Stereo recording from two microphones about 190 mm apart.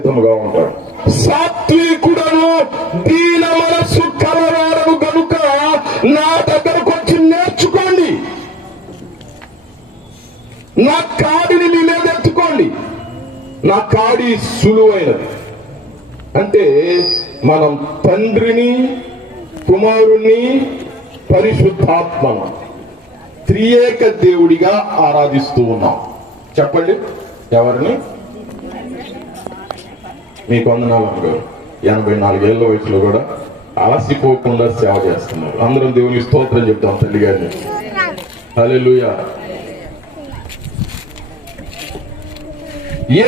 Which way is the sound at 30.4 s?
50° right (ahead or behind).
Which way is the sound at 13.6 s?
50° right (ahead or behind).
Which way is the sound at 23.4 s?
50° right (ahead or behind).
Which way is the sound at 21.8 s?
55° right (ahead or behind).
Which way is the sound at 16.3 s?
50° right (ahead or behind).